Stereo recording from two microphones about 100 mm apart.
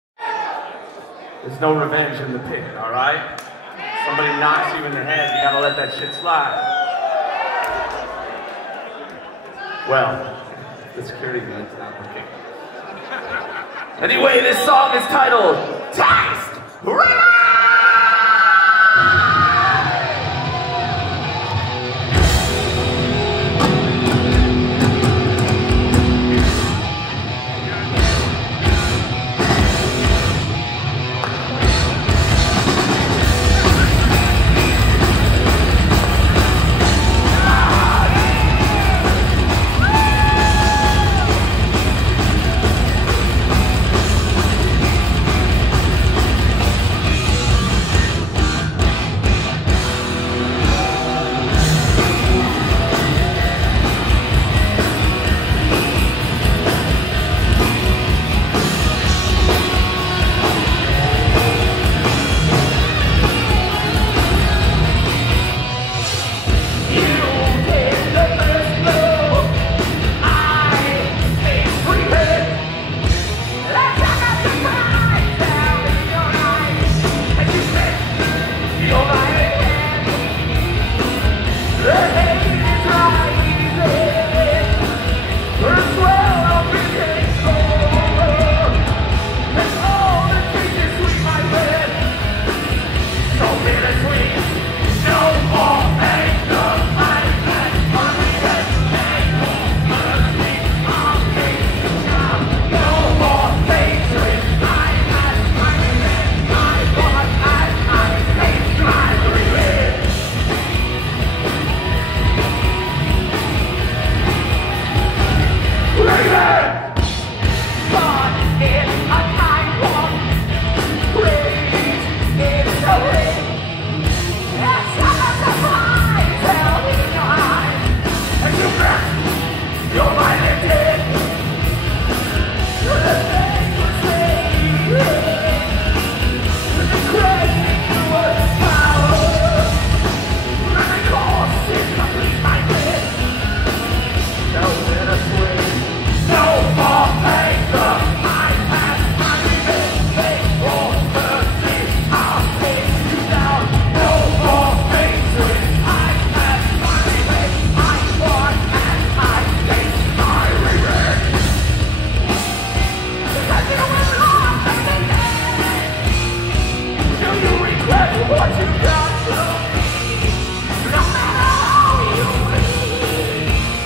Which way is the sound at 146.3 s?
45° left (ahead or behind).